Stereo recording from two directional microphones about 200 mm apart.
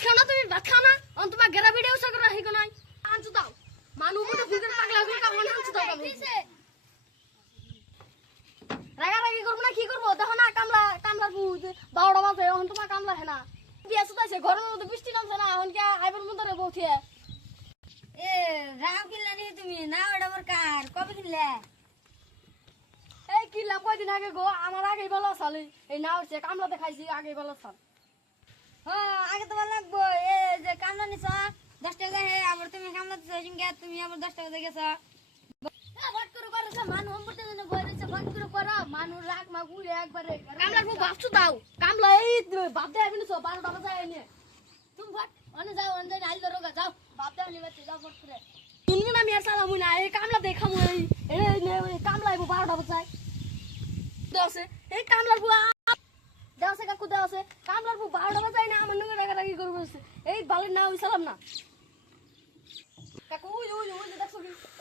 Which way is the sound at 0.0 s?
55° right (ahead or behind).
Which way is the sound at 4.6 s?
45° left (ahead or behind).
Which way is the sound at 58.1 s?
35° right (ahead or behind).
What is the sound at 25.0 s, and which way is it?
Speech, 10° right (ahead or behind).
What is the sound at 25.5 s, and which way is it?
A woman's voice, centre (ahead or behind).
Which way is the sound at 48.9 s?
45° right (ahead or behind).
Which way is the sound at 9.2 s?
10° right (ahead or behind).